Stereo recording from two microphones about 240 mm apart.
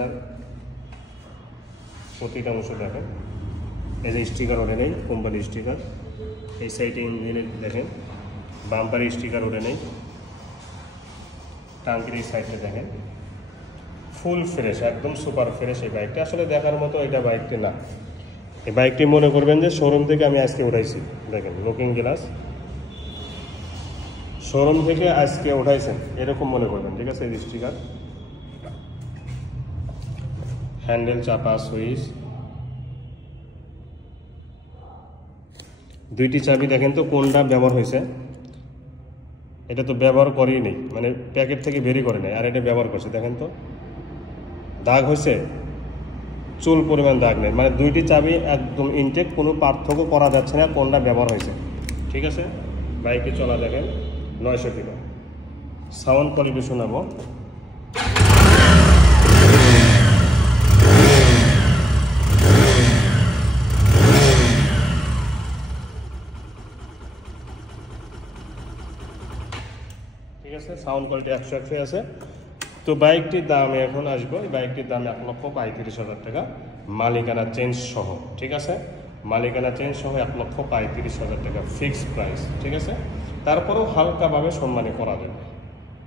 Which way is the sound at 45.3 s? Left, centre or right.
Left.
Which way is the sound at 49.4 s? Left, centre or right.
Centre.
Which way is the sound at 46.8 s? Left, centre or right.
Left.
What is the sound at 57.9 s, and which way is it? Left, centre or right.
Vehicle, centre.